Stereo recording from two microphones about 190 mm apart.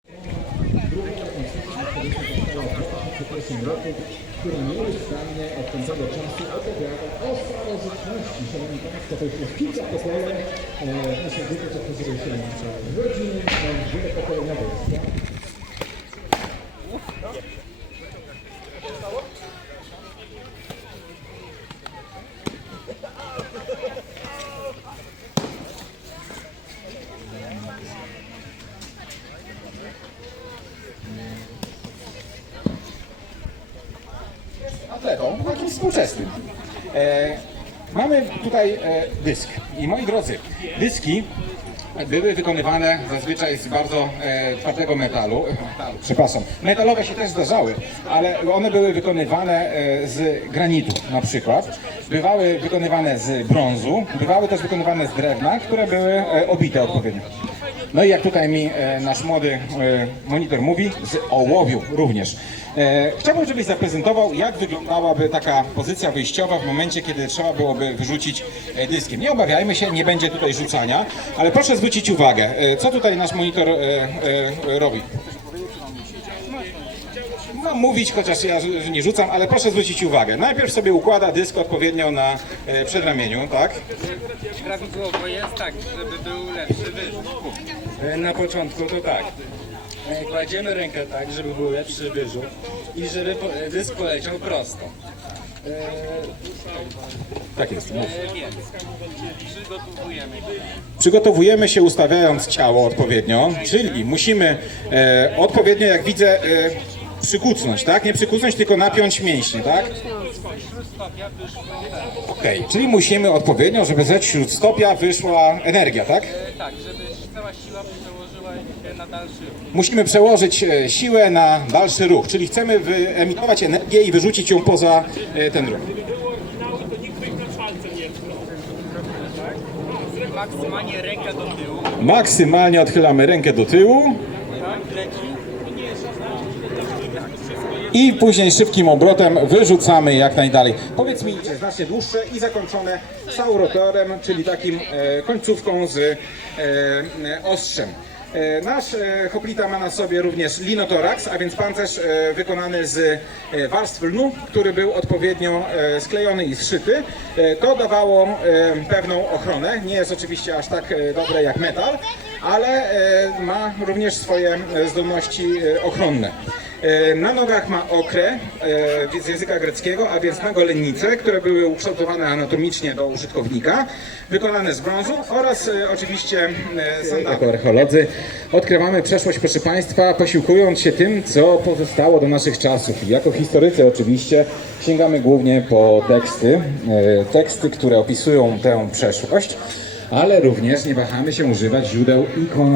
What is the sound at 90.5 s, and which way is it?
A man's voice, 45° left (ahead or behind).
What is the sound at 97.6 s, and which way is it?
A man's voice, 45° left (ahead or behind).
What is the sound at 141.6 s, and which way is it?
Speech, 60° left (ahead or behind).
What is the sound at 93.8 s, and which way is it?
A man's voice, 40° left (ahead or behind).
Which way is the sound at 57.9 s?
45° left (ahead or behind).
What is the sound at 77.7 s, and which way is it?
Speech, 40° left (ahead or behind).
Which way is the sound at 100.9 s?
45° left (ahead or behind).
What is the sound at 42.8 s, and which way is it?
A man's voice, 45° left (ahead or behind).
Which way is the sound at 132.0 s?
50° left (ahead or behind).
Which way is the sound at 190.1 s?
45° left (ahead or behind).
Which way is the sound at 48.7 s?
45° left (ahead or behind).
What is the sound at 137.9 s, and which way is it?
A man's voice, 35° left (ahead or behind).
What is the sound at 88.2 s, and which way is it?
A man's voice, 45° left (ahead or behind).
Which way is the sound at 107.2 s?
45° left (ahead or behind).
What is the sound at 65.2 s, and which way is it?
Speech, 35° left (ahead or behind).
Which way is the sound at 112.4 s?
45° left (ahead or behind).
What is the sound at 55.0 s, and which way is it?
Speech, 35° left (ahead or behind).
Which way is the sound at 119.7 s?
40° left (ahead or behind).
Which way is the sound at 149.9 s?
60° left (ahead or behind).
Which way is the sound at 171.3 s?
65° left (ahead or behind).